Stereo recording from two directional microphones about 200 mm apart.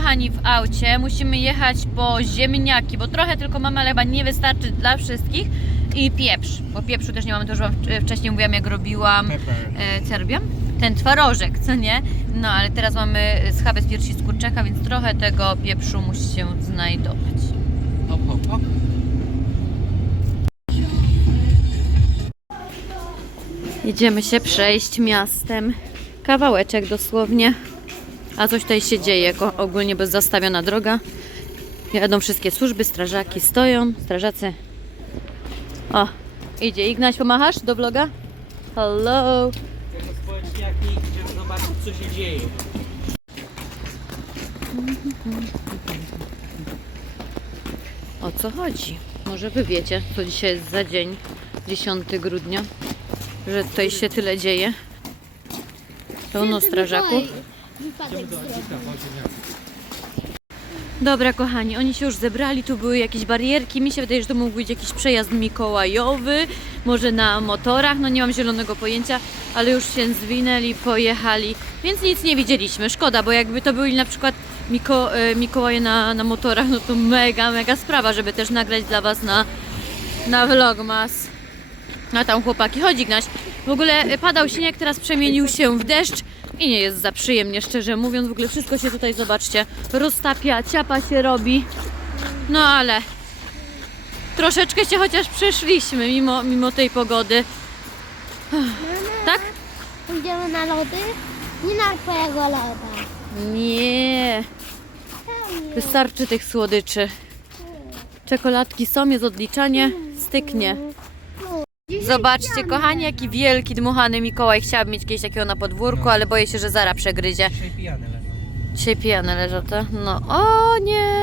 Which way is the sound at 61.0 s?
Centre (ahead or behind).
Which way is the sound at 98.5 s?
Centre (ahead or behind).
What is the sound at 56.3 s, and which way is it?
Speech, 5° left (ahead or behind).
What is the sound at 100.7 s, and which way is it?
Speech, 30° left (ahead or behind).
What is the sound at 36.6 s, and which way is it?
A woman's voice, 5° right (ahead or behind).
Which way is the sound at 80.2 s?
15° left (ahead or behind).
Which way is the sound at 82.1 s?
Centre (ahead or behind).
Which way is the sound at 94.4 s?
Centre (ahead or behind).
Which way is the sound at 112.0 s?
Centre (ahead or behind).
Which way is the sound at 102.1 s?
25° left (ahead or behind).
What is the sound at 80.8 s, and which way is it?
Speech, 20° left (ahead or behind).